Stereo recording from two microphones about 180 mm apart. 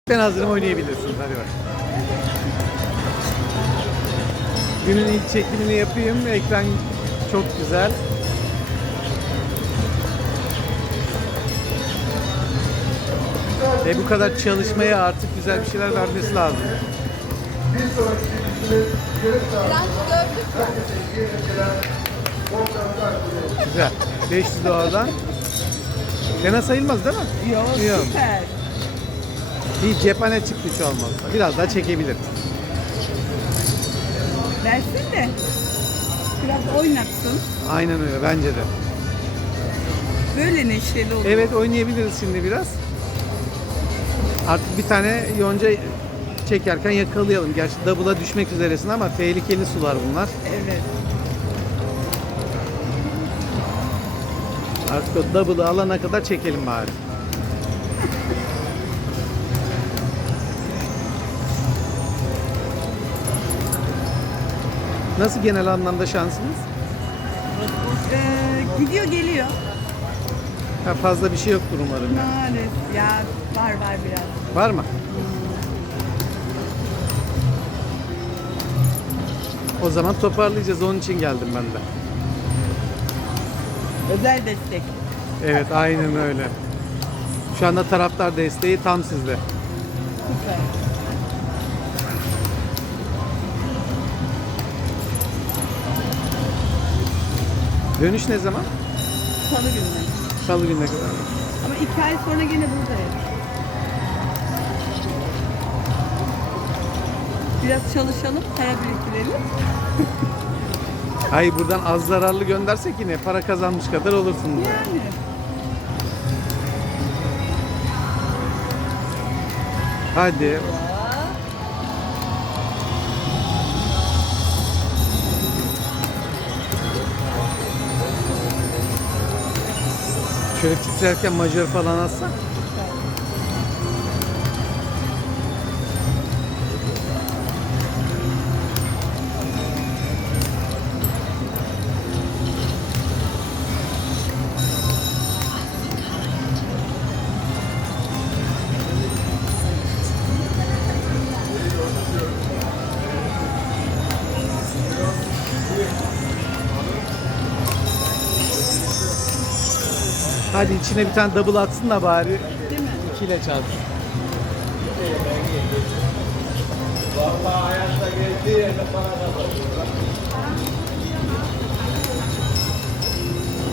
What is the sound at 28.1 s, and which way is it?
Speech, 55° left (ahead or behind).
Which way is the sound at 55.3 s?
5° right (ahead or behind).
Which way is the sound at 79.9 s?
5° left (ahead or behind).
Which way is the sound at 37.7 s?
Centre (ahead or behind).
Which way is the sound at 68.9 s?
60° left (ahead or behind).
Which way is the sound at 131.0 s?
5° left (ahead or behind).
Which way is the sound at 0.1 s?
Centre (ahead or behind).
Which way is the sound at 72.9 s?
60° left (ahead or behind).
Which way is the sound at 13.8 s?
10° left (ahead or behind).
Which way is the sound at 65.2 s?
Centre (ahead or behind).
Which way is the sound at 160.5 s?
5° left (ahead or behind).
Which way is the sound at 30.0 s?
10° right (ahead or behind).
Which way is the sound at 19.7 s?
25° left (ahead or behind).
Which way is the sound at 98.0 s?
5° left (ahead or behind).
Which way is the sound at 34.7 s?
60° left (ahead or behind).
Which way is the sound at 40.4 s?
60° left (ahead or behind).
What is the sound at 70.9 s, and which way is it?
Speech, centre (ahead or behind).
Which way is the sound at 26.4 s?
5° left (ahead or behind).